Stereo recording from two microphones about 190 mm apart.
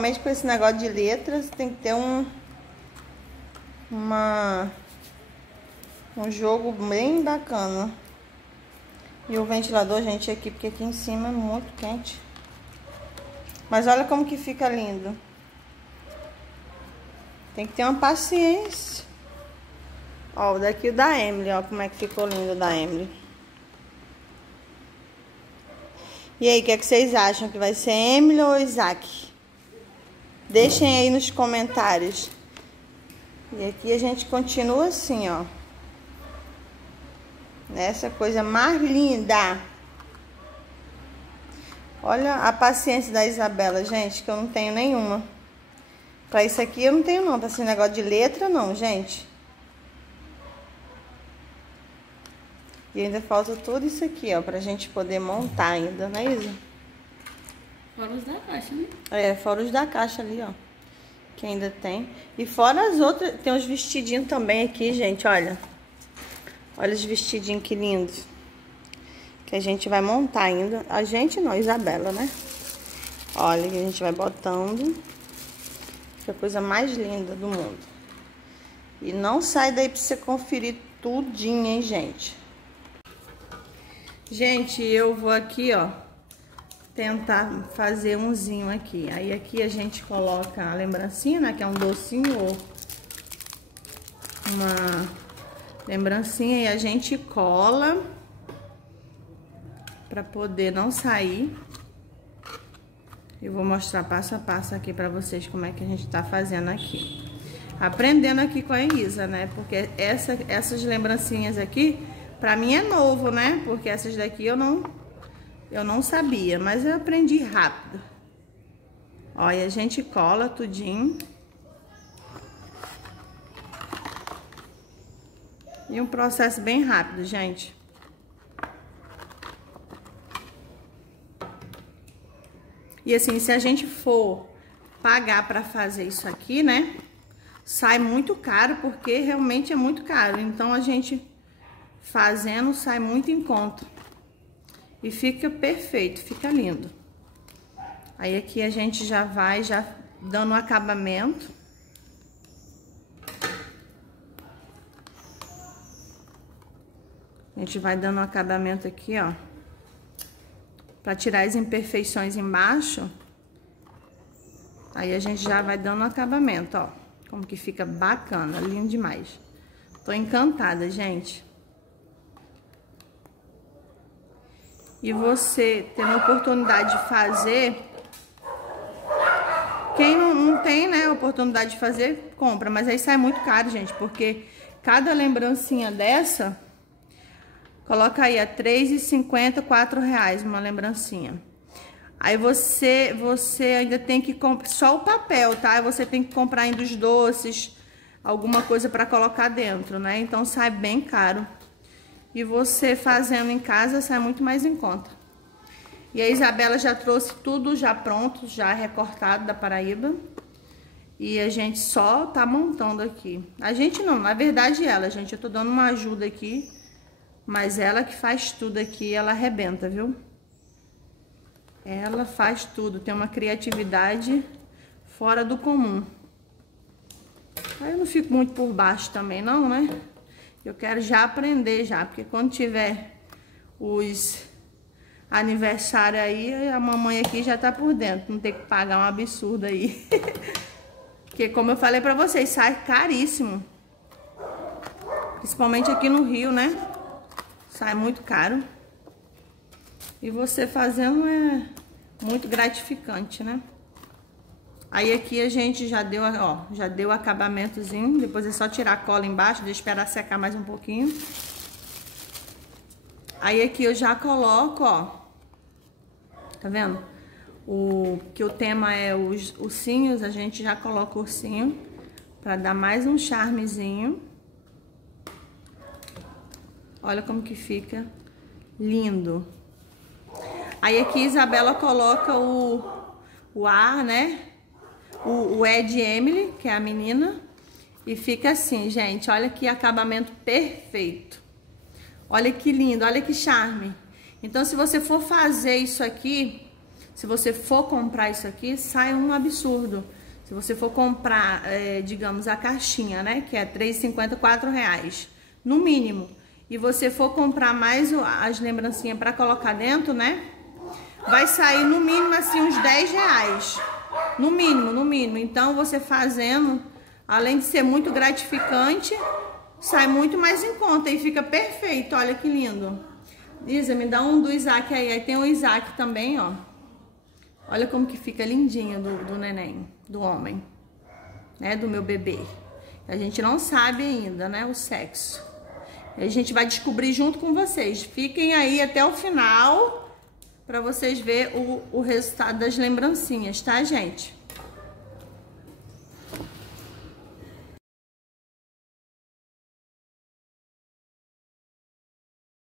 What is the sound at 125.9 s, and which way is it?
A woman's voice, 60° left (ahead or behind).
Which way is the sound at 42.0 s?
5° right (ahead or behind).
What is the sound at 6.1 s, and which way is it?
A woman's voice, centre (ahead or behind).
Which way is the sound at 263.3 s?
60° left (ahead or behind).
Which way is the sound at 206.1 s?
55° left (ahead or behind).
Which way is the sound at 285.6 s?
60° left (ahead or behind).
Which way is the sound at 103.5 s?
55° left (ahead or behind).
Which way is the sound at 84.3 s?
55° left (ahead or behind).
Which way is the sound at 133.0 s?
60° left (ahead or behind).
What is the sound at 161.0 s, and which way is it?
Speech, 60° left (ahead or behind).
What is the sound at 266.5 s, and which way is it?
Speech, 60° left (ahead or behind).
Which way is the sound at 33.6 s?
15° right (ahead or behind).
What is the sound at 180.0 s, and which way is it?
A woman's voice, 60° left (ahead or behind).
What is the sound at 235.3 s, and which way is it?
A woman's voice, 60° left (ahead or behind).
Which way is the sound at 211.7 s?
55° left (ahead or behind).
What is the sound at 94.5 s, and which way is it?
A woman's voice, 45° left (ahead or behind).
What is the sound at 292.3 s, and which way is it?
A woman's voice, 65° left (ahead or behind).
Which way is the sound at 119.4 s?
55° left (ahead or behind).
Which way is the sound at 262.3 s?
Centre (ahead or behind).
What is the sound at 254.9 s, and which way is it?
A woman's voice, 60° left (ahead or behind).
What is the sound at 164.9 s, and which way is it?
A woman's voice, 65° left (ahead or behind).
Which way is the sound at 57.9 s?
60° right (ahead or behind).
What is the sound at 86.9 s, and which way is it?
A woman's voice, 55° left (ahead or behind).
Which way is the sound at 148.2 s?
55° left (ahead or behind).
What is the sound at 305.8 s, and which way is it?
A woman's voice, 55° left (ahead or behind).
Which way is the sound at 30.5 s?
5° right (ahead or behind).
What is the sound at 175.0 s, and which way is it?
A woman's voice, 60° left (ahead or behind).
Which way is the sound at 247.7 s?
60° left (ahead or behind).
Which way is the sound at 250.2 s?
50° left (ahead or behind).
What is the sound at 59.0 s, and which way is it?
A woman's voice, centre (ahead or behind).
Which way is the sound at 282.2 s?
60° left (ahead or behind).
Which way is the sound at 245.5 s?
60° left (ahead or behind).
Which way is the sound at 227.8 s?
60° left (ahead or behind).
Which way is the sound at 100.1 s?
55° left (ahead or behind).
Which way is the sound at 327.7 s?
60° left (ahead or behind).